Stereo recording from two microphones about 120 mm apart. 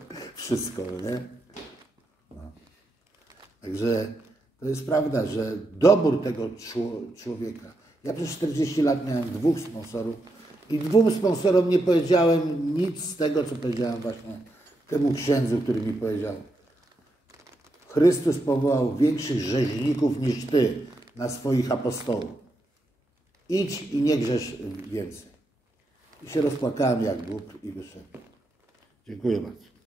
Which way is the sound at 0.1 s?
25° left (ahead or behind).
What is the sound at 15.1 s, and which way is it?
A man's voice, 25° left (ahead or behind).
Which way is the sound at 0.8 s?
20° left (ahead or behind).